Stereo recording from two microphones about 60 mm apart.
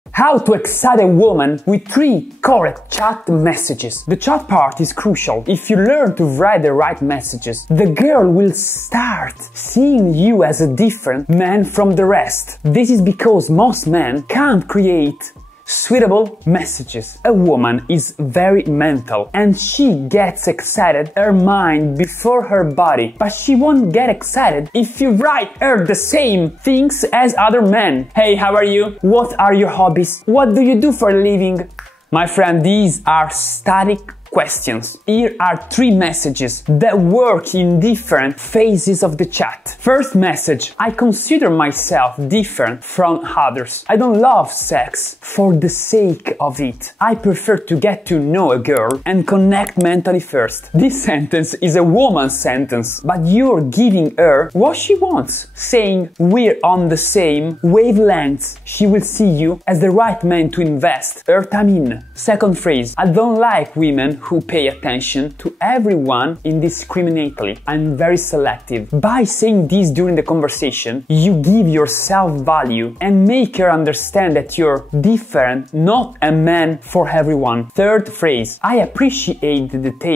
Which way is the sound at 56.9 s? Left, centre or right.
Left.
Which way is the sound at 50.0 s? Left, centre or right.
Left.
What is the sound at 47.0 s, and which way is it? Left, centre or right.
Speech, left.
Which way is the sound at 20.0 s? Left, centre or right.
Left.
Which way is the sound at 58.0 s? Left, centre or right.
Left.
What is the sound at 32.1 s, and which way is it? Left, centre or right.
Speech, left.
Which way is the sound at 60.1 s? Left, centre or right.
Left.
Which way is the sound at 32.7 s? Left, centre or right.
Left.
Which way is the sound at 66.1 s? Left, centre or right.
Left.